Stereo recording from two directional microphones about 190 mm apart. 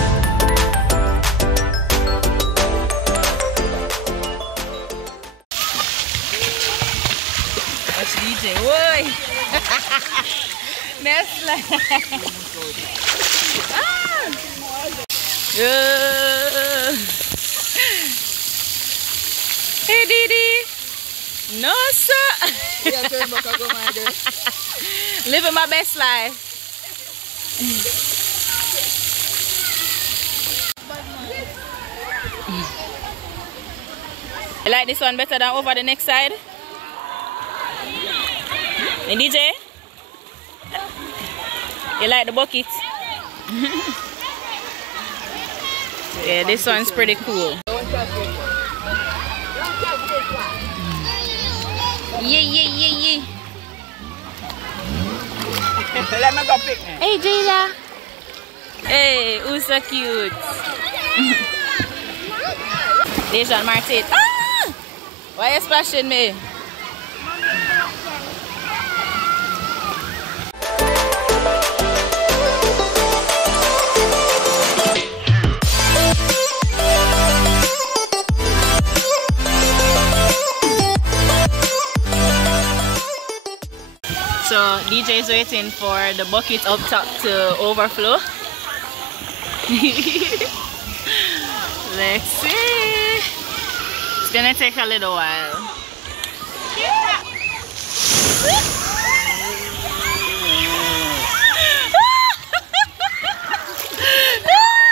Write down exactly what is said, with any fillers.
ดีเจ๋เว้ยเนสเลยเออเฮ้ดีดี nossa living my best life I like this one better than over the next side. And D J, you like the bucket? Yeah, this one's pretty cool. Yeah, yeah, yeah, yeah. Let me go pick. Hey, Jayla. Hey, who's so cute? There's Jean Martin. Ah! Why are you splashing me? So D J is waiting for the bucket up top to overflow. Let's see. It's gonna take a little while.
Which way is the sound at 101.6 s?
10° left (ahead or behind).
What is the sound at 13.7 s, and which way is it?
Splash, 20° right (ahead or behind).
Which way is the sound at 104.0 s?
5° left (ahead or behind).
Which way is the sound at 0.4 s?
Centre (ahead or behind).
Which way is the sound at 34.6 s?
5° right (ahead or behind).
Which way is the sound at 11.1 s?
5° right (ahead or behind).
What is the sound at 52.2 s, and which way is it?
Speech, 5° left (ahead or behind).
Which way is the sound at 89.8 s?
5° right (ahead or behind).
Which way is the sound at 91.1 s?
5° right (ahead or behind).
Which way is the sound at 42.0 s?
Centre (ahead or behind).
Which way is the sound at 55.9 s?
5° right (ahead or behind).